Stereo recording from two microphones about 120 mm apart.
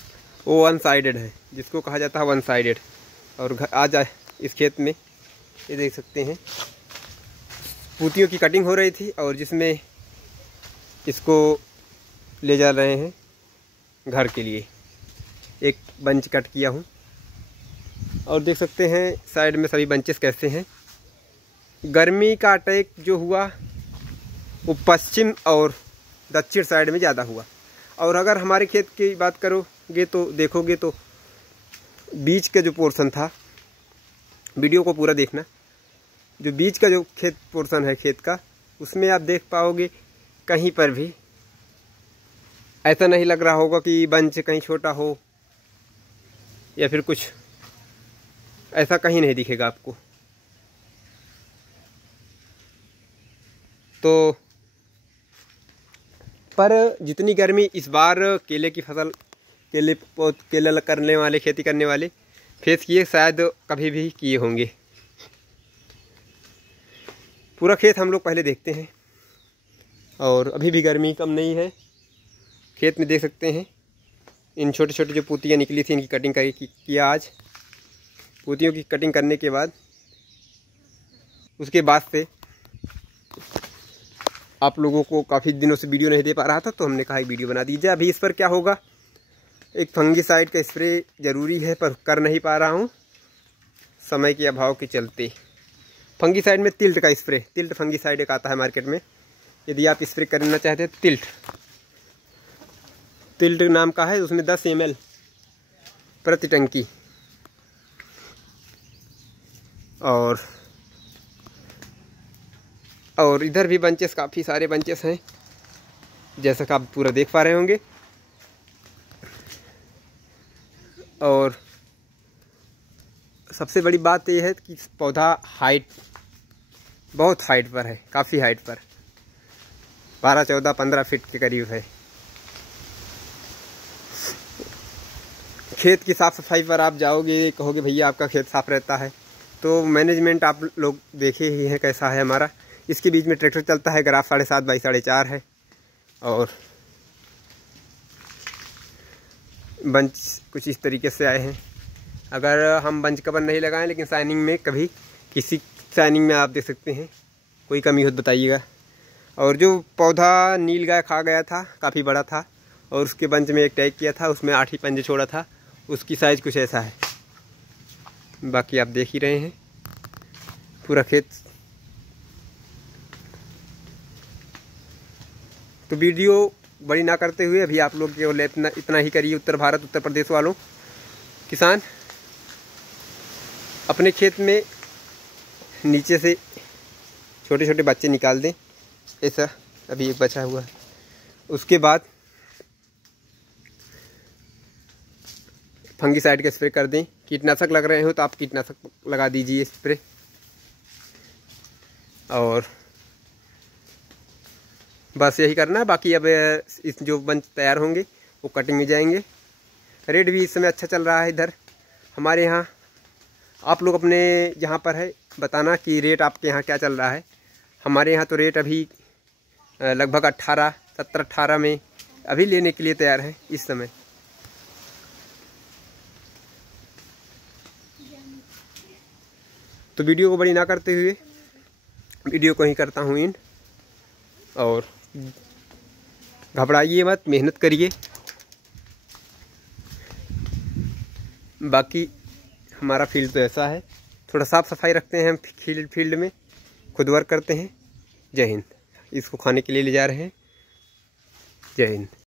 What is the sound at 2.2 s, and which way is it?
Speech, 5° left (ahead or behind).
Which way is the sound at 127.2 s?
25° left (ahead or behind).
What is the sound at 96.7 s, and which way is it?
Speech, 25° left (ahead or behind).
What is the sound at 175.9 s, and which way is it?
Speech, 20° left (ahead or behind).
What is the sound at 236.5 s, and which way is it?
Speech, 20° left (ahead or behind).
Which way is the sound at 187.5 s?
20° left (ahead or behind).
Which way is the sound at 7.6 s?
20° left (ahead or behind).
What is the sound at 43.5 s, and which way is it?
Speech, 20° left (ahead or behind).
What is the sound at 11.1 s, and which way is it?
Speech, 15° left (ahead or behind).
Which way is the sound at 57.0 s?
35° right (ahead or behind).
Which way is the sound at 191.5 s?
20° left (ahead or behind).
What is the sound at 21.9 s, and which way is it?
Speech, 15° left (ahead or behind).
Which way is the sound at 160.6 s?
15° left (ahead or behind).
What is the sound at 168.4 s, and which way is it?
Speech, 10° left (ahead or behind).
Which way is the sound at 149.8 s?
20° left (ahead or behind).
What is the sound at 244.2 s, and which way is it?
Speech, 20° left (ahead or behind).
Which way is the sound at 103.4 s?
35° left (ahead or behind).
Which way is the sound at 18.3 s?
40° left (ahead or behind).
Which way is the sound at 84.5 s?
35° left (ahead or behind).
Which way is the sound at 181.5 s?
15° left (ahead or behind).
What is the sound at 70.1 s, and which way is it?
Speech, 30° left (ahead or behind).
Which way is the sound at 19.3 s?
10° left (ahead or behind).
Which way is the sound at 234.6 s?
30° left (ahead or behind).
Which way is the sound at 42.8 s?
5° left (ahead or behind).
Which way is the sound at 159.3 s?
20° left (ahead or behind).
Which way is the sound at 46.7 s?
10° left (ahead or behind).